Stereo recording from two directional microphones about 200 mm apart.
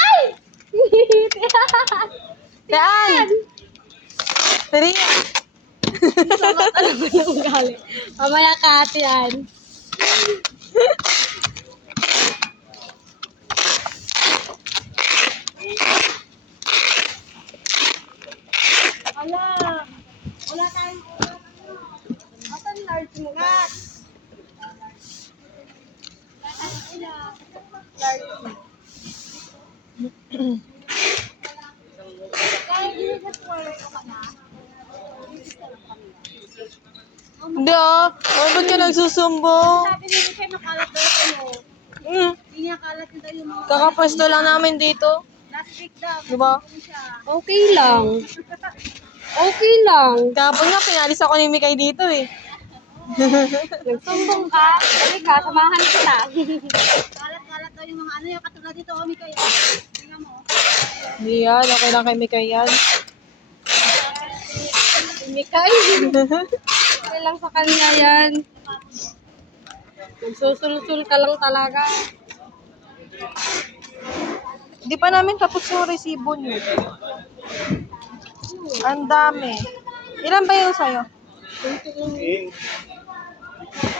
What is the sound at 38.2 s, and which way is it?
A woman's voice, 35° left (ahead or behind).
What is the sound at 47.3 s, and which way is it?
Speech, 40° right (ahead or behind).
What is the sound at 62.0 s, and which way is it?
Speech, 25° left (ahead or behind).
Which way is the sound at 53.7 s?
15° left (ahead or behind).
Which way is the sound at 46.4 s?
15° left (ahead or behind).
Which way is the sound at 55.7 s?
30° left (ahead or behind).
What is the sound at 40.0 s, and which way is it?
Speech, 40° left (ahead or behind).